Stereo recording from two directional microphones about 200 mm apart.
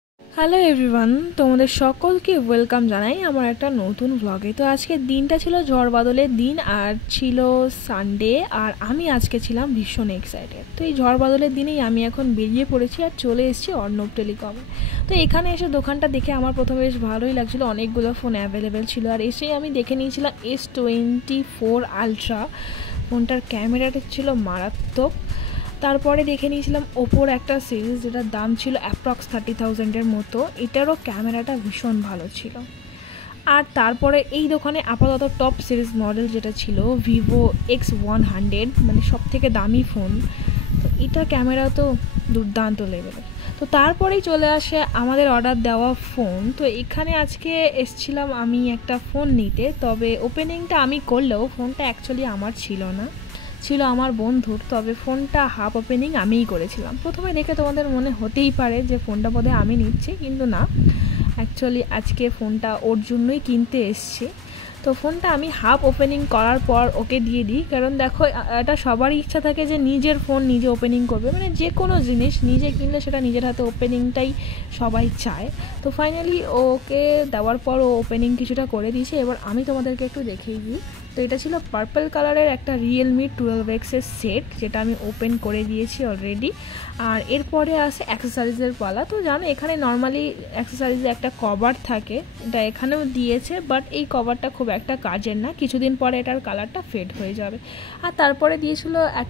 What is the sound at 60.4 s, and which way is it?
Speech, 30° left (ahead or behind).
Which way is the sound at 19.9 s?
30° left (ahead or behind).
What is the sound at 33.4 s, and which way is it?
A woman's voice, 30° left (ahead or behind).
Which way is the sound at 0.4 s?
40° left (ahead or behind).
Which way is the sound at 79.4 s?
20° left (ahead or behind).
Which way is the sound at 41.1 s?
30° left (ahead or behind).